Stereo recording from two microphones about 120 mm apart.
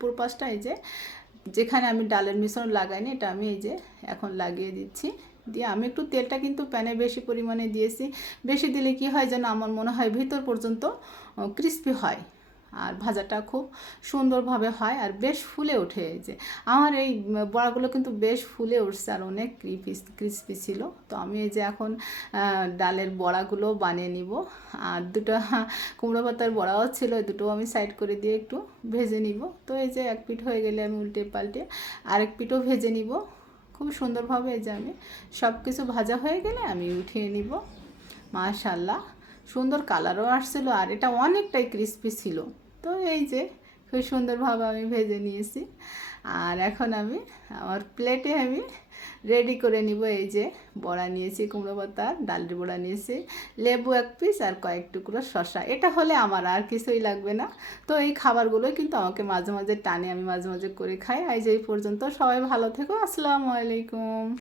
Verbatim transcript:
পুরো পাশটা এই যে যেখানে আমি ডালের মিশ্রণ লাগাইনি এটা আমি এই যে এখন লাগিয়ে দিচ্ছি। দিয়ে আমি একটু তেলটা কিন্তু প্যানে বেশি পরিমাণে দিয়েছি, বেশি দিলে কি হয় যেন আমার মনে হয় ভিতর পর্যন্ত ক্রিস্পি হয় আর ভাজাটা খুব সুন্দরভাবে হয় আর বেশ ফুলে ওঠে। এই যে আমার এই বড়াগুলো কিন্তু বেশ ফুলে উঠছে আর অনেক ক্রিপি ক্রিস্পি ছিল। তো আমি এই যে এখন ডালের বড়াগুলো বানিয়ে নিব। আর দুটো কুমড়ো পাতার বড়াও ছিল, দুটো আমি সাইড করে দিয়ে একটু ভেজে নিব। তো এই যে এক পিঠ হয়ে গেলে আমি উল্টে পাল্টে আরেক পিঠও ভেজে নিব খুব সুন্দরভাবে। এই যে আমি সব কিছু ভাজা হয়ে গেলে আমি উঠিয়ে নিব। মাশাআল্লাহ সুন্দর কালারও আসছিল আর এটা অনেকটাই ক্রিস্পি ছিল। তো এই যে খুব সুন্দরভাবে আমি ভেজে নিয়েছি আর এখন আমি আমার প্লেটে আমি রেডি করে নিব। এই যে বড়া নিয়েছি, কুমড়ো পাতার ডালের বড়া নিয়েছি, লেবু এক পিস আর কয়েক টুকরো শসা, এটা হলে আমার আর কিছুই লাগবে না। তো এই খাবারগুলোই কিন্তু আমাকে মাঝে মাঝে টানে, আমি মাঝে মাঝে করে খাই। এই যে এই পর্যন্ত সবাই ভালো থেকো, আসসালামু আলাইকুম।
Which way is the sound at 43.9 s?
25° right (ahead or behind).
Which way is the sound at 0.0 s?
30° right (ahead or behind).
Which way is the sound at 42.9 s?
25° right (ahead or behind).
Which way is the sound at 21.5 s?
25° right (ahead or behind).